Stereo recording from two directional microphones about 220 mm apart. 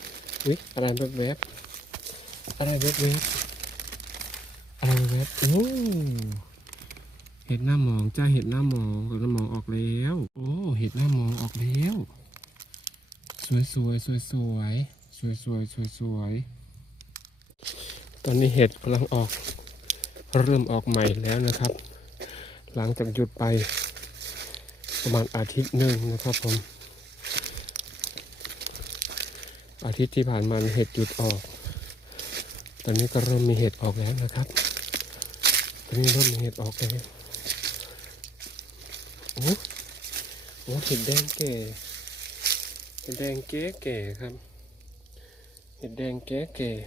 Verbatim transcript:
อุ๊ยอะไรแบบแวบอะไรแบบแวบอะไรแบบแวบโอ้เห็ดหน้าหมองจ้าเห็ดหน้าหมองหน้าหมองออกแล้วโอ้เห็ดหน้าหมองออกแล้วสวยสวยสวยสวยสวยสวยสวยสวยตอนนี้เห็ดกำลังออกเริ่มออกใหม่แล้วนะครับหลังจากหยุดไปประมาณอาทิตย์หนึ่งนะครับผมอาทิตย์ที่ผ่านมาเห็ดหยุดออกตอนนี้ก็เริ่มมีเห็ดออกแล้วนะครับตอนนี้เริ่มมีเห็ดออกแล้วโอ้โหเห็ดแดงแก่เห็ดแดงแก่แก่ครับเห็ดแดงแก่แก่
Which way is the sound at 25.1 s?
15° left (ahead or behind).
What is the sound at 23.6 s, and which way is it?
Crumpling, 50° right (ahead or behind).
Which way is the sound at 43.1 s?
15° left (ahead or behind).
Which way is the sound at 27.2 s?
50° right (ahead or behind).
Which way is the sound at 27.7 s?
30° right (ahead or behind).